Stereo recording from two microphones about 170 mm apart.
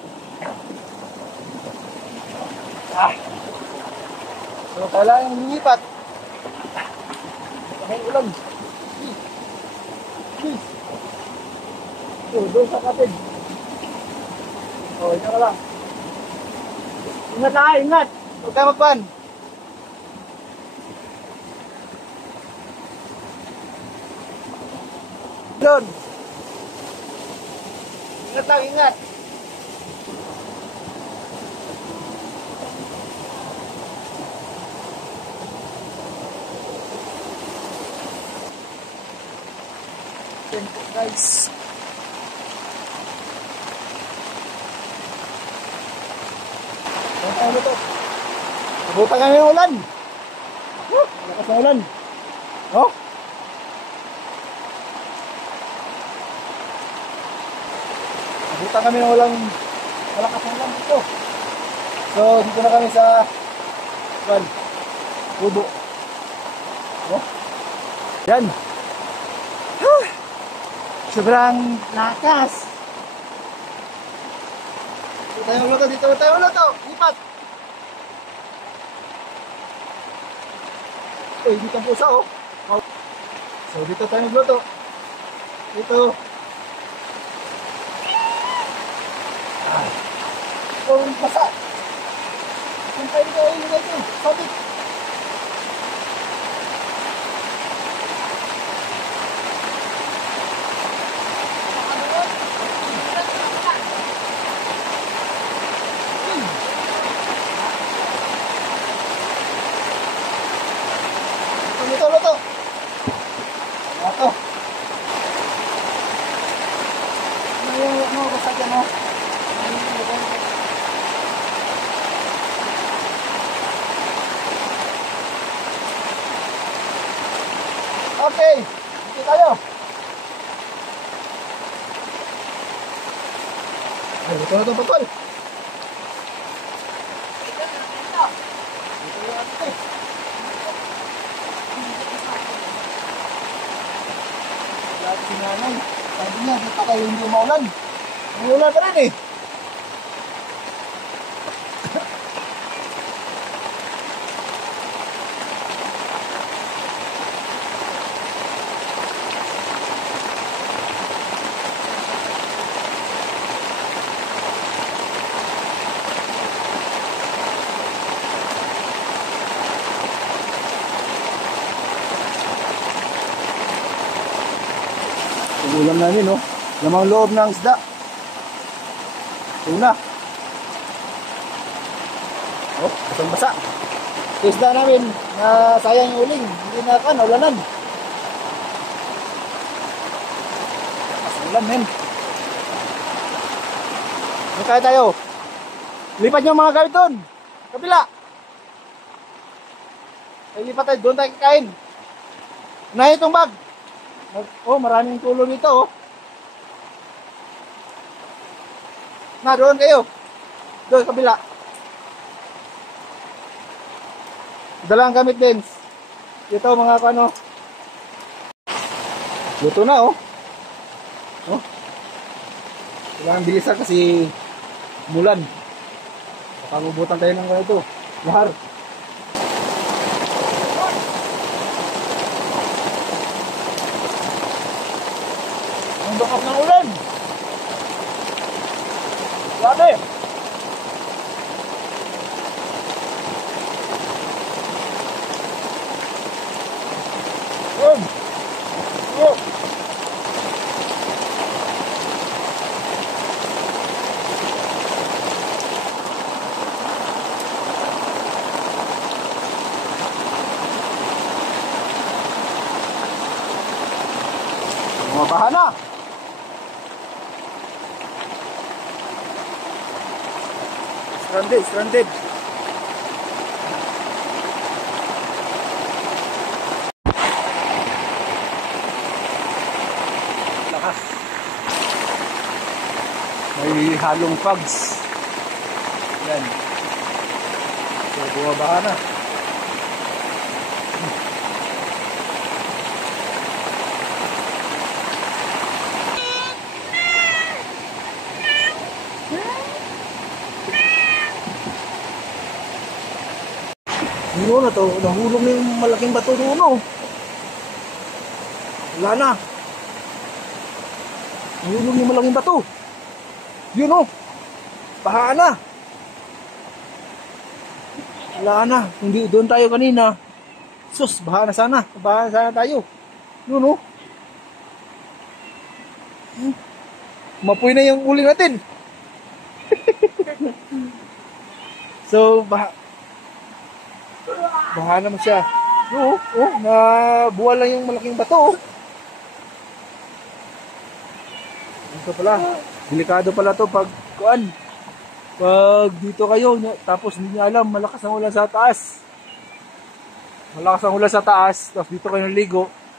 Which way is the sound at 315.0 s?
10° left (ahead or behind).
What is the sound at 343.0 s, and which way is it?
Speech, 15° left (ahead or behind).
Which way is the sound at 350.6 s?
10° left (ahead or behind).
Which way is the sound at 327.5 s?
25° left (ahead or behind).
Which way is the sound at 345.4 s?
35° left (ahead or behind).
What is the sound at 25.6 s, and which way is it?
Speech, 15° left (ahead or behind).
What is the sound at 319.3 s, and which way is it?
A man's voice, 40° left (ahead or behind).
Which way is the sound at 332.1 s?
35° left (ahead or behind).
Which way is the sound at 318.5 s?
25° left (ahead or behind).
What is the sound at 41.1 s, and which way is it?
Rain, 15° left (ahead or behind).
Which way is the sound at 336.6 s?
10° left (ahead or behind).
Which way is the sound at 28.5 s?
55° right (ahead or behind).